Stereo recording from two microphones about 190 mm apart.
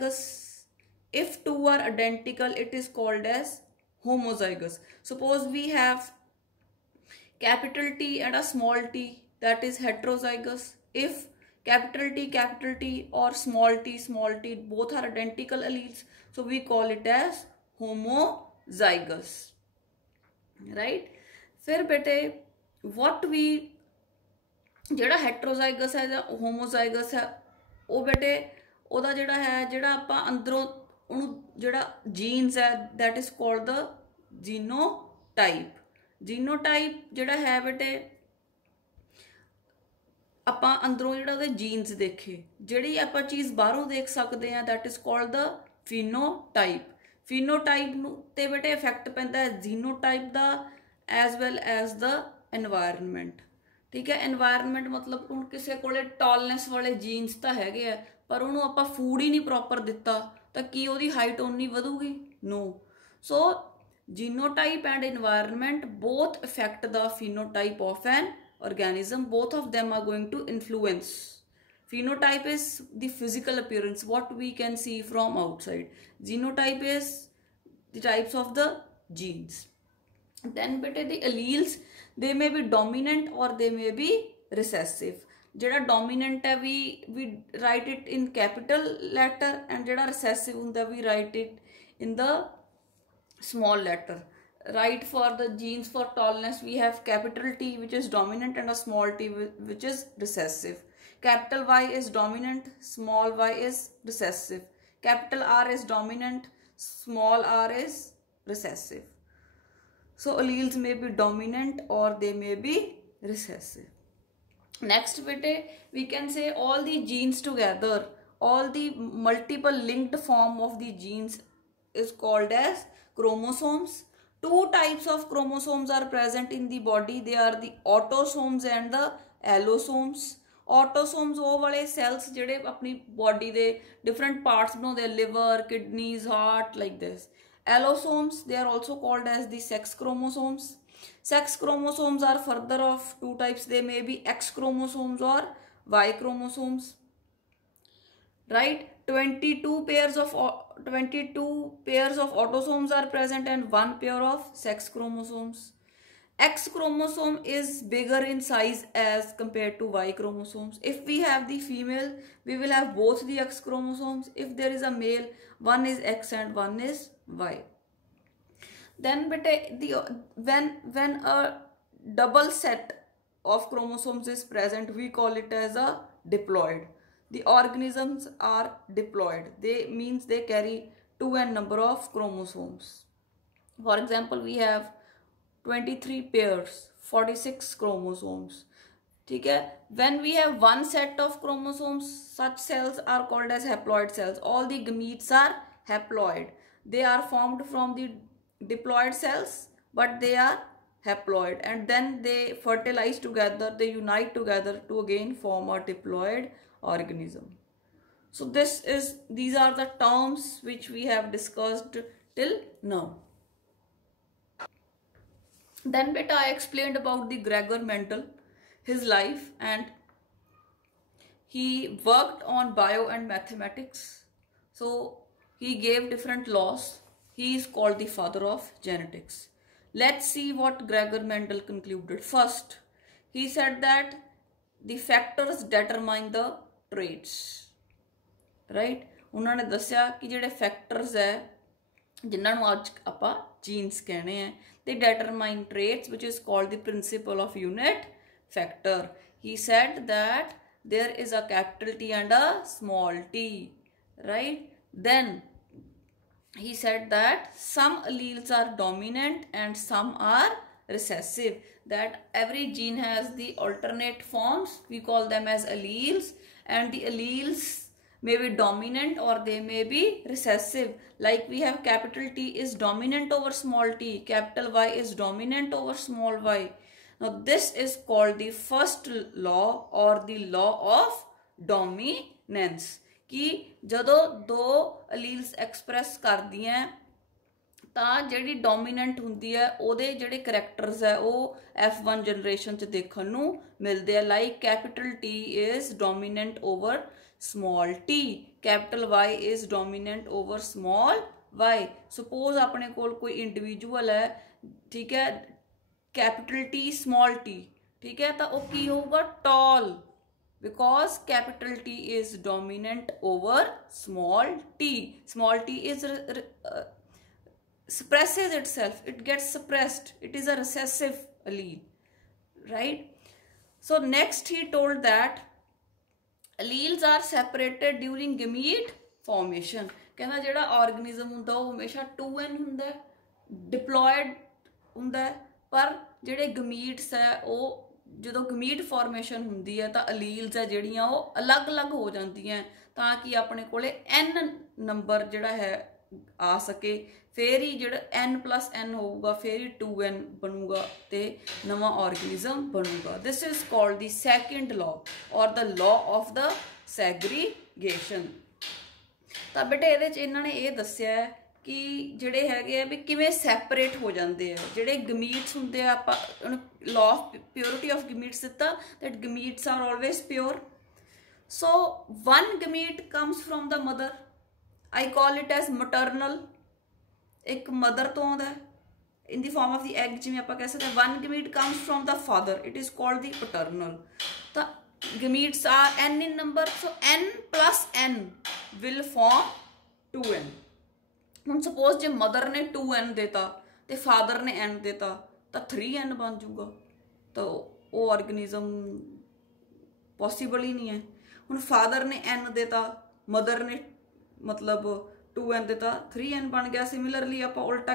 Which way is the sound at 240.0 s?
60° left (ahead or behind).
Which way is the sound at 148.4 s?
60° left (ahead or behind).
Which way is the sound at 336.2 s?
55° left (ahead or behind).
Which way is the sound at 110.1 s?
55° left (ahead or behind).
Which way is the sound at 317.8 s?
60° left (ahead or behind).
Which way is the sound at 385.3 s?
60° left (ahead or behind).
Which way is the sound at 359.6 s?
60° left (ahead or behind).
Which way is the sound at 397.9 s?
60° left (ahead or behind).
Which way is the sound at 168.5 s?
60° left (ahead or behind).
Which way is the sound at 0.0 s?
55° left (ahead or behind).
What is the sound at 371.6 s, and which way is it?
A woman's voice, 60° left (ahead or behind).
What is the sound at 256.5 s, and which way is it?
A woman's voice, 60° left (ahead or behind).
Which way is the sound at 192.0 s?
60° left (ahead or behind).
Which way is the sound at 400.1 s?
60° left (ahead or behind).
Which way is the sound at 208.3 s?
60° left (ahead or behind).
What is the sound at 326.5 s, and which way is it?
Speech, 60° left (ahead or behind).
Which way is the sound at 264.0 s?
55° left (ahead or behind).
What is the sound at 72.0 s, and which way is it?
A woman's voice, 55° left (ahead or behind).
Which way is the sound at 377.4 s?
60° left (ahead or behind).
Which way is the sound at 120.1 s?
60° left (ahead or behind).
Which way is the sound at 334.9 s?
60° left (ahead or behind).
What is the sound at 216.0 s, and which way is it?
Speech, 55° left (ahead or behind).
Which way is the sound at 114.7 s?
60° left (ahead or behind).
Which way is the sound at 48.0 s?
55° left (ahead or behind).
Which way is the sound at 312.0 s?
60° left (ahead or behind).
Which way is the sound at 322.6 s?
60° left (ahead or behind).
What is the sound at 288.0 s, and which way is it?
Speech, 60° left (ahead or behind).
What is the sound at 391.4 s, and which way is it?
A woman's voice, 60° left (ahead or behind).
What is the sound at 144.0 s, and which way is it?
A woman's voice, 60° left (ahead or behind).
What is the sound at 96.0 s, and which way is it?
A woman's voice, 50° left (ahead or behind).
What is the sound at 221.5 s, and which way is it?
Speech, 60° left (ahead or behind).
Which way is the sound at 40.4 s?
55° left (ahead or behind).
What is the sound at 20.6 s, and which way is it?
A woman's voice, 55° left (ahead or behind).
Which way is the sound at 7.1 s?
55° left (ahead or behind).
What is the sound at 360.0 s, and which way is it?
A woman's voice, 60° left (ahead or behind).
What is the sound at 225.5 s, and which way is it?
Speech, 60° left (ahead or behind).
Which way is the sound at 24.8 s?
55° left (ahead or behind).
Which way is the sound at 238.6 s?
55° left (ahead or behind).